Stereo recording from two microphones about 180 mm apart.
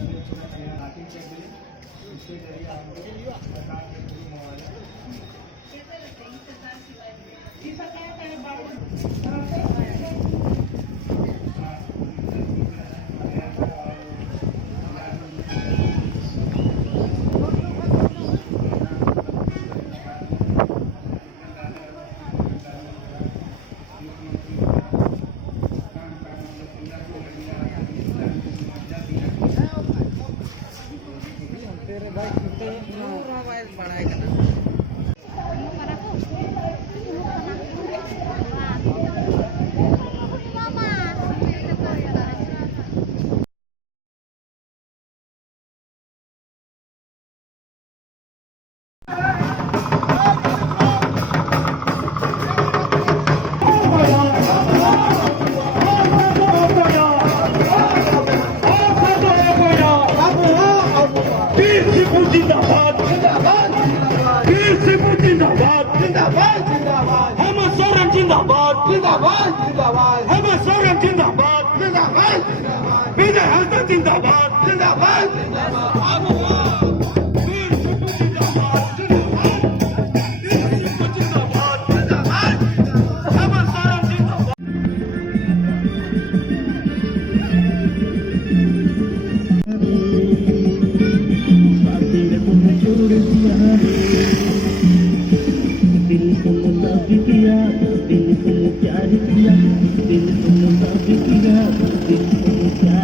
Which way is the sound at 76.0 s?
35° right (ahead or behind).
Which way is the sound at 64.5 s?
60° right (ahead or behind).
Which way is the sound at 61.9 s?
55° right (ahead or behind).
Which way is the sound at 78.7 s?
45° right (ahead or behind).